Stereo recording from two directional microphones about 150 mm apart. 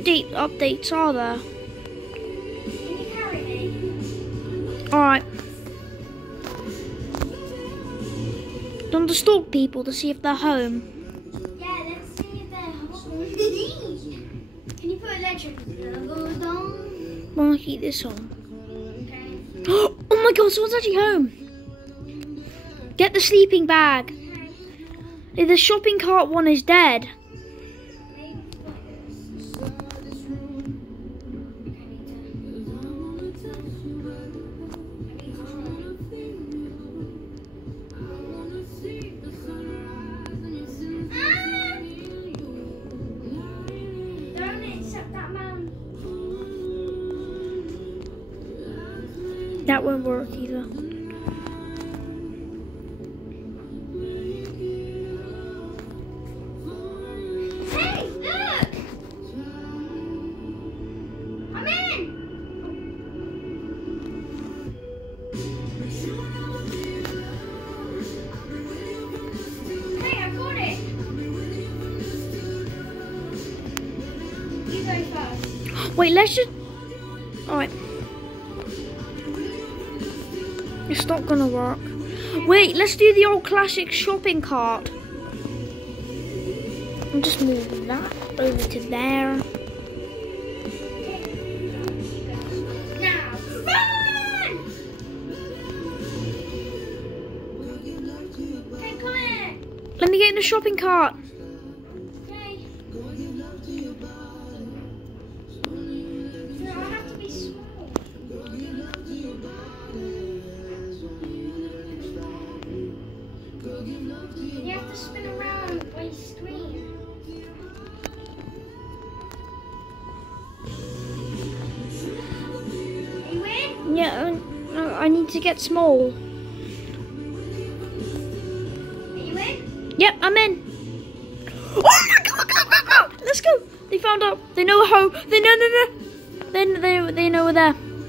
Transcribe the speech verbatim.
deep updates are there? Can you carry me? Alright. Do you want to stalk people to see if they're home? Yeah, let's see if they're home. Can you put electric levels on? I'll keep this on. Okay. Oh my god, someone's actually home. Get the sleeping bag. Okay. The shopping cart one is dead. That won't work either. Hey, look! I'm in! Hey, I got it! You go first. Wait, let's just... Alright. It's not gonna work. Wait, let's do the old classic shopping cart. I'm just moving that over to there. Now, run! Okay, come in. Let me get in the shopping cart. Okay. No, I have to be small. You have to spin around on your screen. Are you in? Yeah, no, I need to get small. Are you in? Yep, I'm in. Oh my god, go, go, go! Let's go! They found out. They know how. They know, no, no. They, they, they know we're there.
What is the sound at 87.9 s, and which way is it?
Speech, 30° left (ahead or behind).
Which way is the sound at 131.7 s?
5° right (ahead or behind).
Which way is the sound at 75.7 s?
5° right (ahead or behind).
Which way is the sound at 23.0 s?
Centre (ahead or behind).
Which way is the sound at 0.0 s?
Centre (ahead or behind).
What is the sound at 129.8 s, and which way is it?
Music, centre (ahead or behind).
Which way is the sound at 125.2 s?
Centre (ahead or behind).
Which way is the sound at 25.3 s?
10° left (ahead or behind).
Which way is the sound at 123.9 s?
5° right (ahead or behind).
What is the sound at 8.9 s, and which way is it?
A woman's voice, 5° right (ahead or behind).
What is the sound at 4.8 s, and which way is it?
Speech, 5° left (ahead or behind).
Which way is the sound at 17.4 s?
Centre (ahead or behind).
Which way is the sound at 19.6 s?
5° right (ahead or behind).